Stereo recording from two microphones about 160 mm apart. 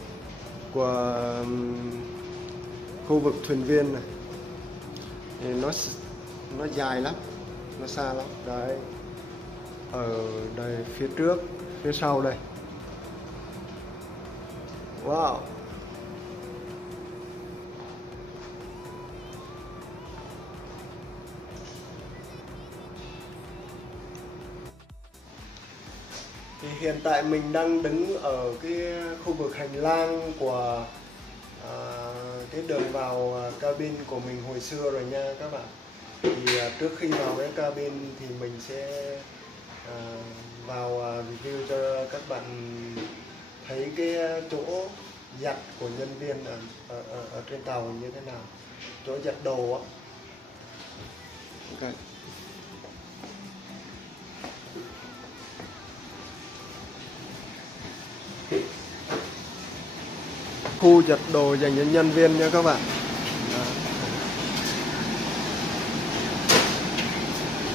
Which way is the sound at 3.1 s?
10° right (ahead or behind).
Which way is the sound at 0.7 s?
15° right (ahead or behind).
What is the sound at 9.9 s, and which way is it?
Speech, 10° left (ahead or behind).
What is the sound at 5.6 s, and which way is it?
A man's voice, 10° right (ahead or behind).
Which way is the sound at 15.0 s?
15° right (ahead or behind).